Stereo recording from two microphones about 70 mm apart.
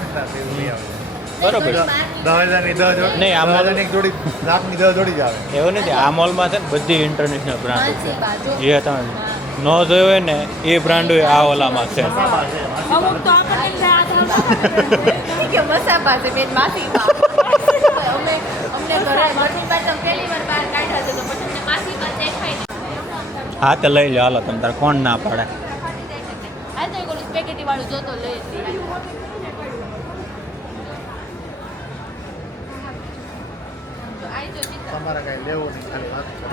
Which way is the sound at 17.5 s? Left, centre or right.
Centre.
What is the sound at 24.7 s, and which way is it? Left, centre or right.
Speech, right.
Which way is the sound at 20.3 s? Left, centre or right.
Left.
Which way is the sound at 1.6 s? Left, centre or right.
Right.